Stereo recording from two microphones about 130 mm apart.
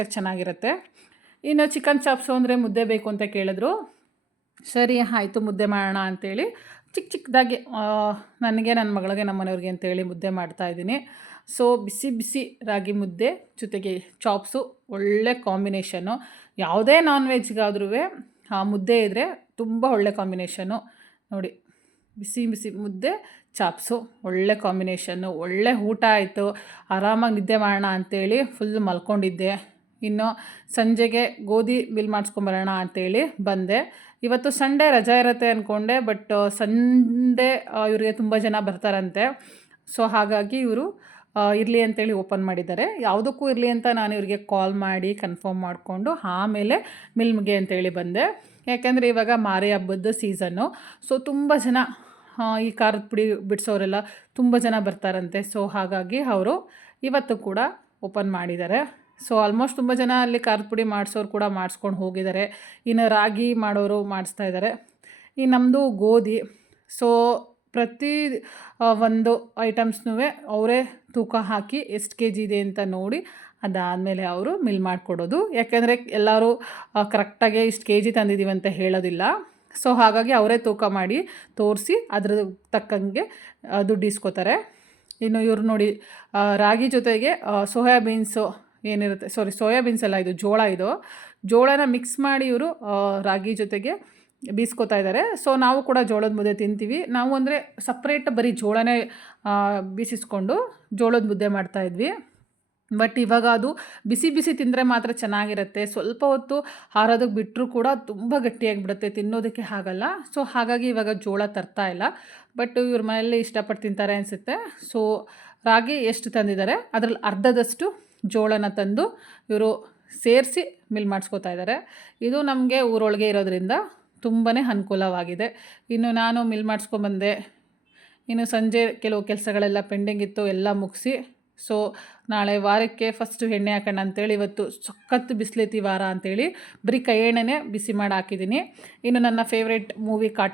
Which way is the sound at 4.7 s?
40° right (ahead or behind).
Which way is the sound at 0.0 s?
20° right (ahead or behind).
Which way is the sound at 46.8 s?
15° right (ahead or behind).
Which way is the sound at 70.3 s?
15° right (ahead or behind).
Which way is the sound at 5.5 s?
20° right (ahead or behind).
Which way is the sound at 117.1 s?
10° right (ahead or behind).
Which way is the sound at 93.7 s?
15° right (ahead or behind).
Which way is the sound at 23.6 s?
15° right (ahead or behind).